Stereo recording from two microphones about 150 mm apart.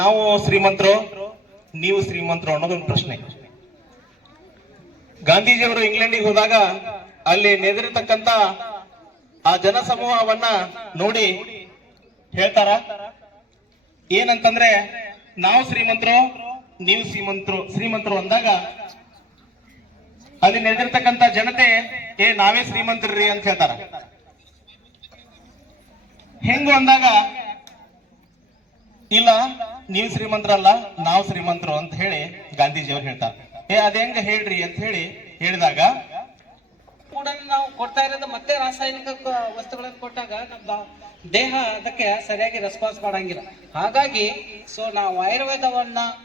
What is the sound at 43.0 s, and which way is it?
A man's voice, 10° left (ahead or behind).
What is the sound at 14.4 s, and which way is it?
A man's voice, 55° right (ahead or behind).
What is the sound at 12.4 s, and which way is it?
A man's voice, 45° left (ahead or behind).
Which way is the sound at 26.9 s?
35° right (ahead or behind).